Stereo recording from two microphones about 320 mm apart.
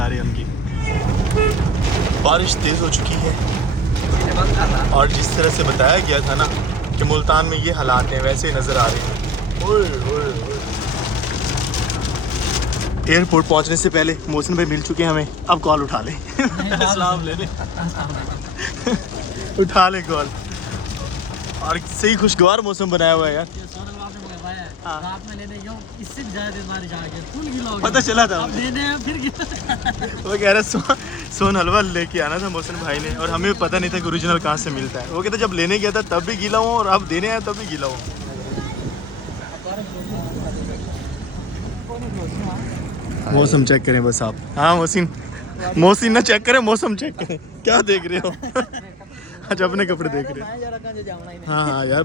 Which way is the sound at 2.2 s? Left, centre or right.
Centre.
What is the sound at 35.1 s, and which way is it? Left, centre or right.
Speech, centre.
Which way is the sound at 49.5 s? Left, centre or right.
Centre.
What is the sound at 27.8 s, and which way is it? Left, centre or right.
Speech, centre.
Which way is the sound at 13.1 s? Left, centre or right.
Centre.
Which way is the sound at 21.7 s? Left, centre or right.
Centre.